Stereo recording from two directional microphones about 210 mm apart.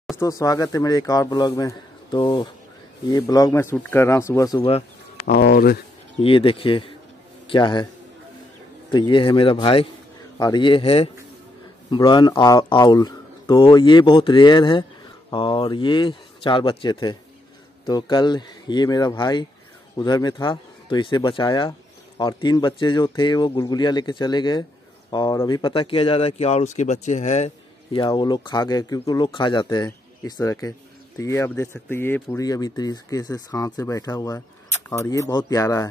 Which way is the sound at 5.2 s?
50° left (ahead or behind).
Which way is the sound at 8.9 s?
20° left (ahead or behind).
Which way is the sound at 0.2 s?
15° left (ahead or behind).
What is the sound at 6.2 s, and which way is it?
A man's voice, 25° left (ahead or behind).